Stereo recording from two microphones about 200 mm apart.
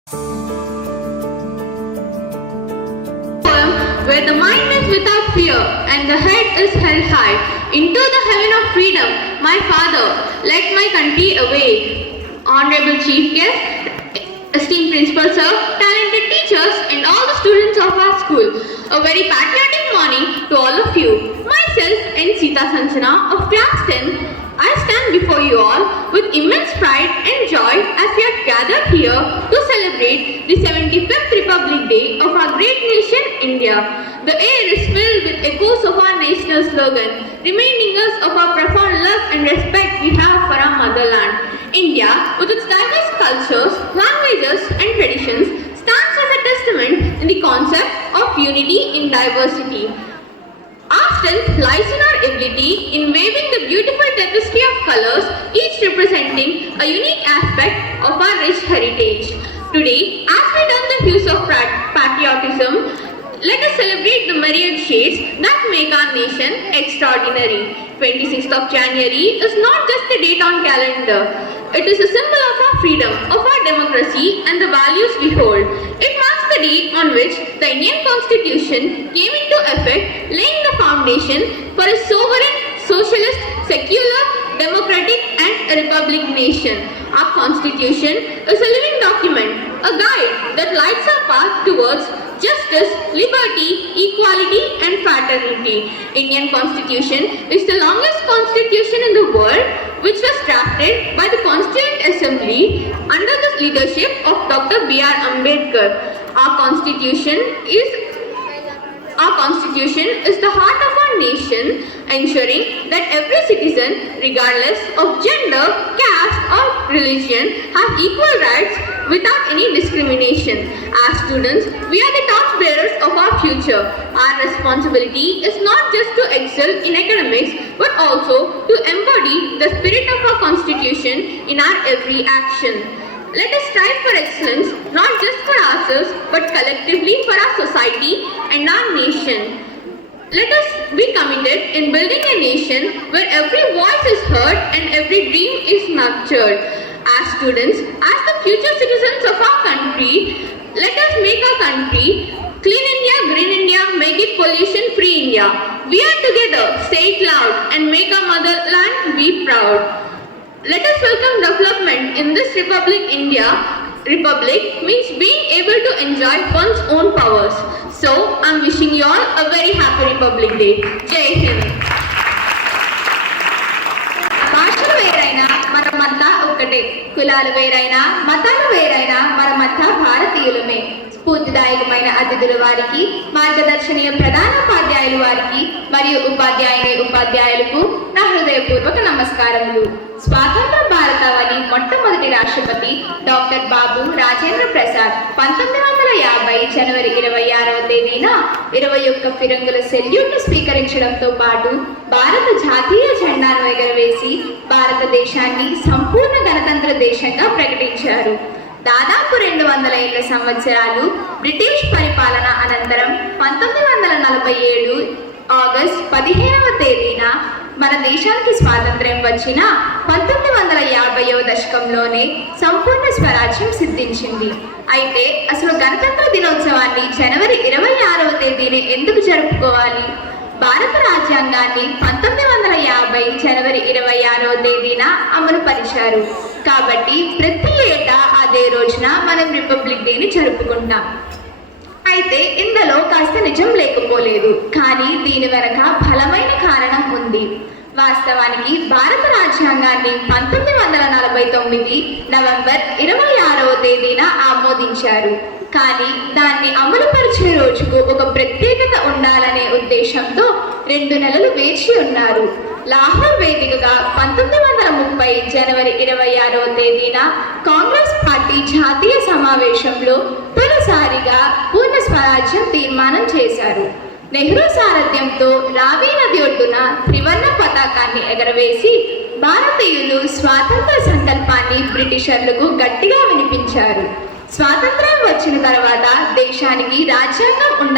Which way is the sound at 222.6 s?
60° left (ahead or behind).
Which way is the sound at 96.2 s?
60° left (ahead or behind).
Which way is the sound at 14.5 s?
60° left (ahead or behind).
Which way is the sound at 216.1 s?
60° left (ahead or behind).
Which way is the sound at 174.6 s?
60° left (ahead or behind).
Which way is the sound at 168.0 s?
60° left (ahead or behind).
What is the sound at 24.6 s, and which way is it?
A woman's voice, 60° left (ahead or behind).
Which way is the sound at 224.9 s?
60° left (ahead or behind).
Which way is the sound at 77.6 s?
60° left (ahead or behind).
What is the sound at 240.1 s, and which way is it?
A woman's voice, 60° left (ahead or behind).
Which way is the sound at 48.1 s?
60° left (ahead or behind).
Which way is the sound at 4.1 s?
60° left (ahead or behind).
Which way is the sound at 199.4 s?
60° left (ahead or behind).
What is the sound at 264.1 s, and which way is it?
A woman's voice, 60° left (ahead or behind).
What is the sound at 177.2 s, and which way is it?
A woman's voice, 60° left (ahead or behind).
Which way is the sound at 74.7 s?
60° left (ahead or behind).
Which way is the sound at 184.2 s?
60° left (ahead or behind).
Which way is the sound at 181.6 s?
60° left (ahead or behind).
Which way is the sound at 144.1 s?
60° left (ahead or behind).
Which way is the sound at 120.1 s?
60° left (ahead or behind).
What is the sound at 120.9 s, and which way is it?
A woman's voice, 60° left (ahead or behind).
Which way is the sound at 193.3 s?
60° left (ahead or behind).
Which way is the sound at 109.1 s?
60° left (ahead or behind).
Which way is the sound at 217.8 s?
60° left (ahead or behind).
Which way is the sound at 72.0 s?
60° left (ahead or behind).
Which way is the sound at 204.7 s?
60° left (ahead or behind).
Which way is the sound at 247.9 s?
60° left (ahead or behind).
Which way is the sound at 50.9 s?
60° left (ahead or behind).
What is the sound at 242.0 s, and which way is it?
A woman's voice, 60° left (ahead or behind).